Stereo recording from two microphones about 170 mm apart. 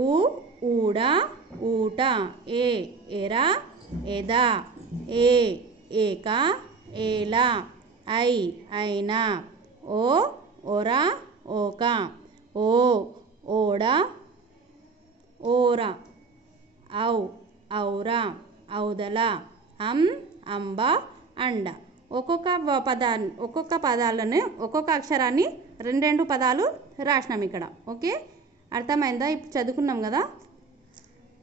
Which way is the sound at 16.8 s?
30° right (ahead or behind).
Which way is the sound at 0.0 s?
30° right (ahead or behind).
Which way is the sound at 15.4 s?
30° right (ahead or behind).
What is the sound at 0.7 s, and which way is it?
Speech, 30° right (ahead or behind).